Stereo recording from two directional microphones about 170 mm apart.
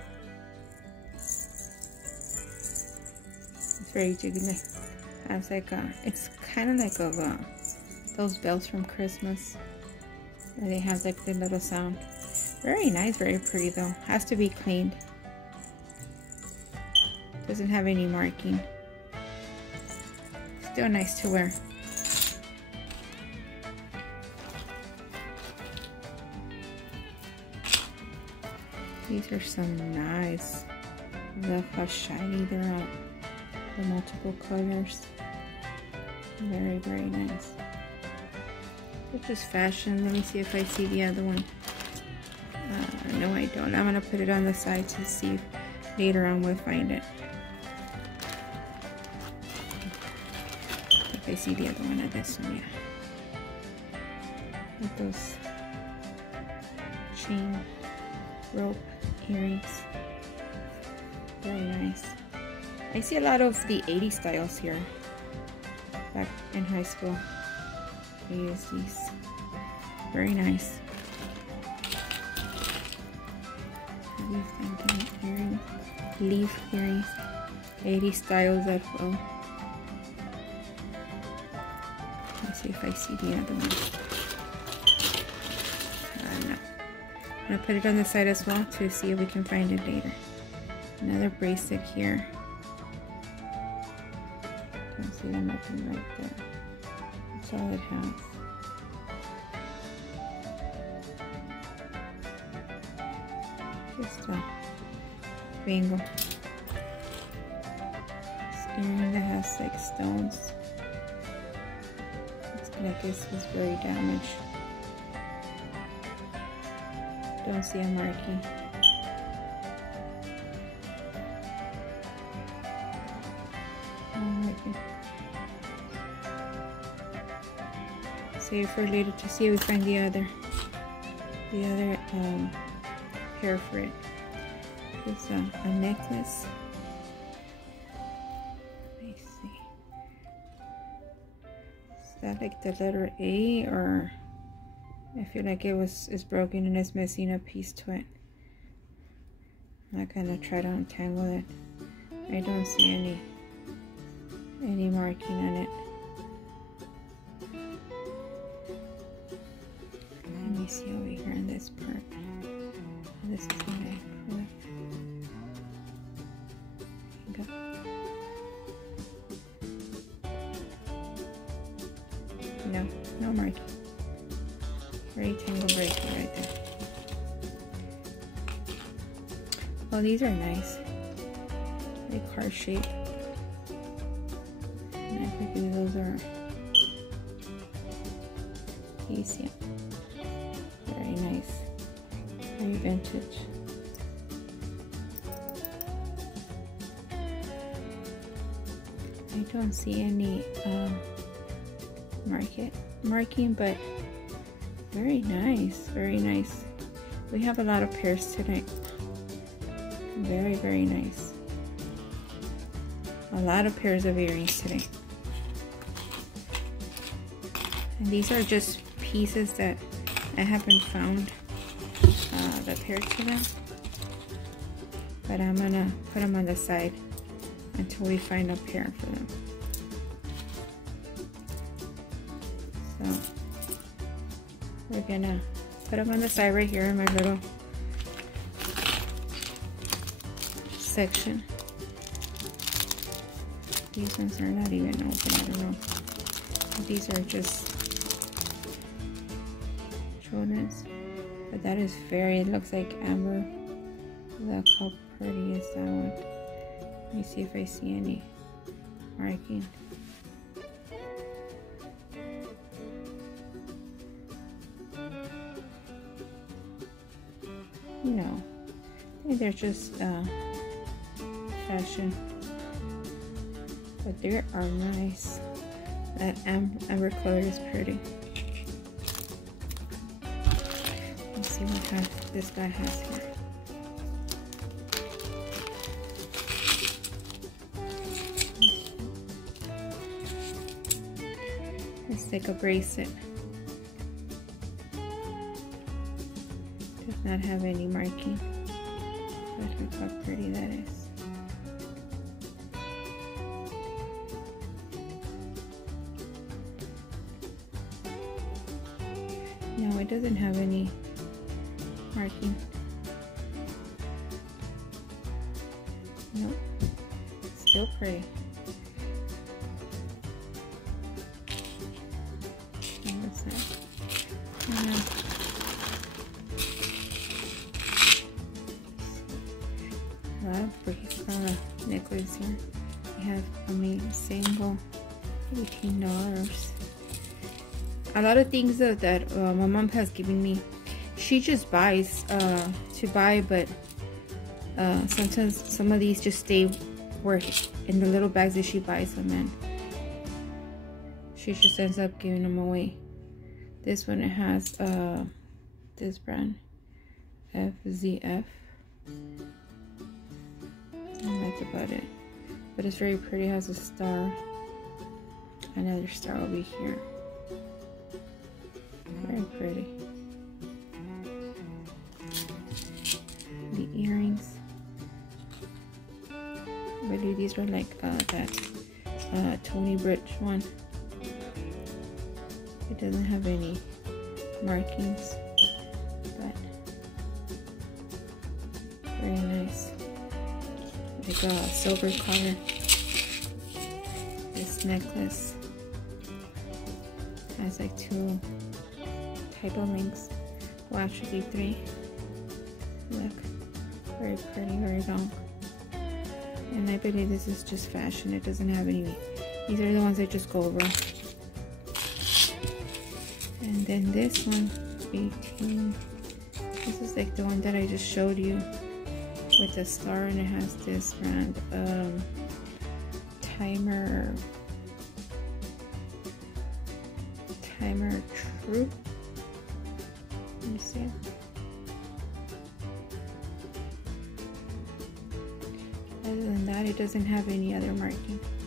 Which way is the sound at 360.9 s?
Centre (ahead or behind).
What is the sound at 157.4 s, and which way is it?
Music, centre (ahead or behind).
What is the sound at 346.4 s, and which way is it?
Speech, 45° left (ahead or behind).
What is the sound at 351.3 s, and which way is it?
Speech, 45° left (ahead or behind).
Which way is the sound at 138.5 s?
Centre (ahead or behind).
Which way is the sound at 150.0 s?
40° left (ahead or behind).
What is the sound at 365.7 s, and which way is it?
Speech, 40° left (ahead or behind).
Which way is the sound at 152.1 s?
Centre (ahead or behind).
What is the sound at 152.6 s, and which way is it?
Speech, centre (ahead or behind).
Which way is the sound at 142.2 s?
40° left (ahead or behind).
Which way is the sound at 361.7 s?
40° left (ahead or behind).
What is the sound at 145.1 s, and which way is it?
Speech, 40° left (ahead or behind).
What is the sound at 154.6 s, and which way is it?
Speech, 35° left (ahead or behind).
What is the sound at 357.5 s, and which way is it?
Speech, 35° left (ahead or behind).